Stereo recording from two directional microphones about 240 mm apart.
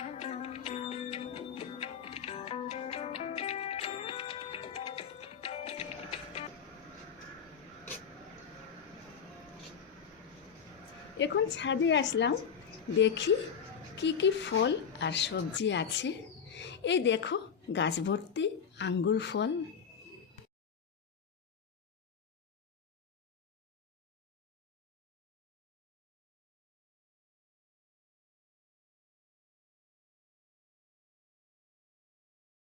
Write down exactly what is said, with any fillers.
এখন ছাদে আসলাম, দেখি কি কি ফল আর সবজি আছে। এই দেখো গাছ ভর্তি আঙ্গুর ফল।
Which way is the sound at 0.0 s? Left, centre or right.
Left.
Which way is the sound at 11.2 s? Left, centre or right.
Left.